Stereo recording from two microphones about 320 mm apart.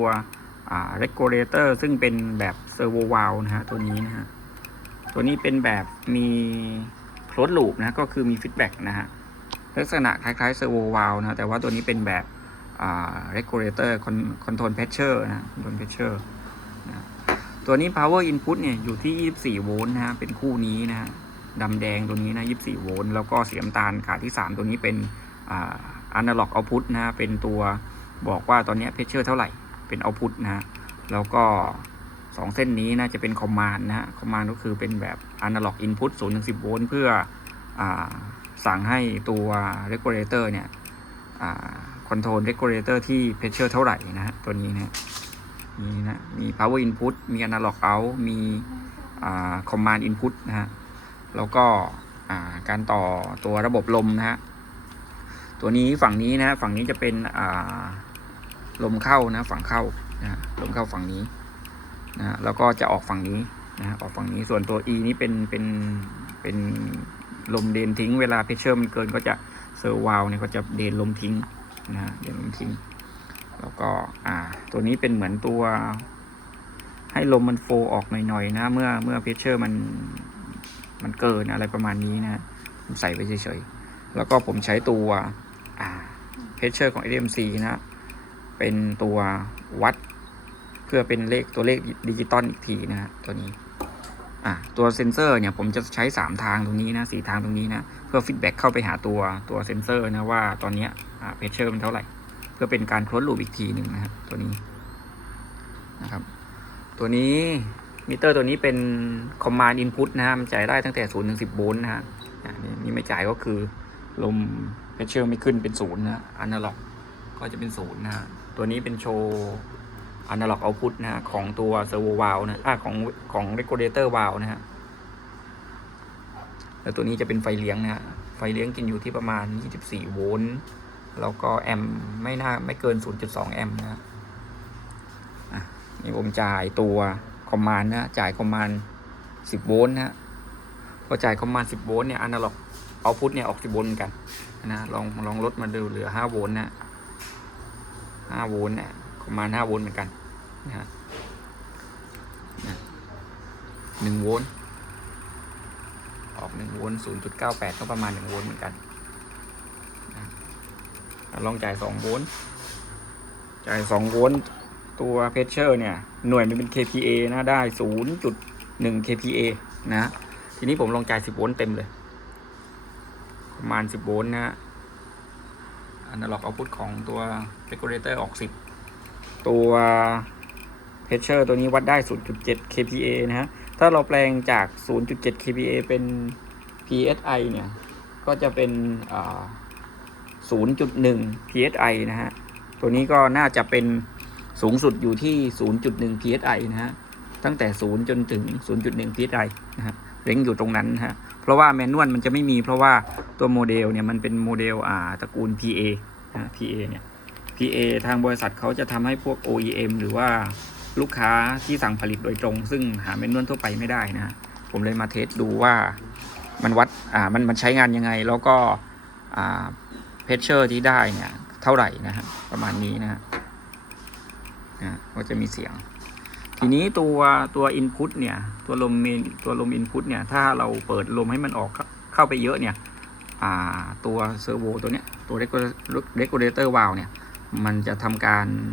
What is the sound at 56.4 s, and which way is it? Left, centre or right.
Speech, centre.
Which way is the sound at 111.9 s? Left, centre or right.
Centre.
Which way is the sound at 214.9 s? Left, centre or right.
Centre.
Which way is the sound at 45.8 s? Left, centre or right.
Centre.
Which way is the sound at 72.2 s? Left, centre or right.
Centre.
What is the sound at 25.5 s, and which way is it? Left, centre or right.
Speech, centre.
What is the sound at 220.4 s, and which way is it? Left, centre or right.
Speech, centre.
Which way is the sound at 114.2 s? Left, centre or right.
Centre.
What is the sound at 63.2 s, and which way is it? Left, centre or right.
Speech, right.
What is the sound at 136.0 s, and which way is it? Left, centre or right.
Speech, centre.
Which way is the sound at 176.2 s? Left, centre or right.
Centre.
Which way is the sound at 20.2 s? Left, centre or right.
Right.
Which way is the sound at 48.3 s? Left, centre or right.
Right.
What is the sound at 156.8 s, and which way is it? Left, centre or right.
Speech, centre.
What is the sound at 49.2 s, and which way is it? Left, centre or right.
Speech, centre.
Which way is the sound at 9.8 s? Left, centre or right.
Centre.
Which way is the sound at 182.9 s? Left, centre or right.
Right.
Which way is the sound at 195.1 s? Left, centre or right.
Left.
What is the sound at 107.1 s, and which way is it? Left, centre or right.
Speech, right.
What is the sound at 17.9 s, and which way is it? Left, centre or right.
Speech, centre.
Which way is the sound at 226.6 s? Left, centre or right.
Right.